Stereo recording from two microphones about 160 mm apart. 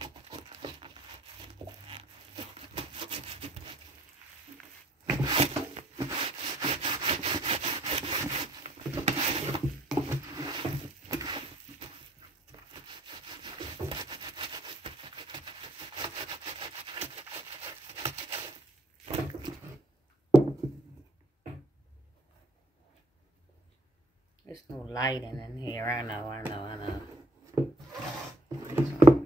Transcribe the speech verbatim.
There's no lighting in here. I know, I know, I know.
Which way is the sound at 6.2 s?
35° right (ahead or behind).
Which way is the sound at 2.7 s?
35° right (ahead or behind).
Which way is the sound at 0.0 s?
35° right (ahead or behind).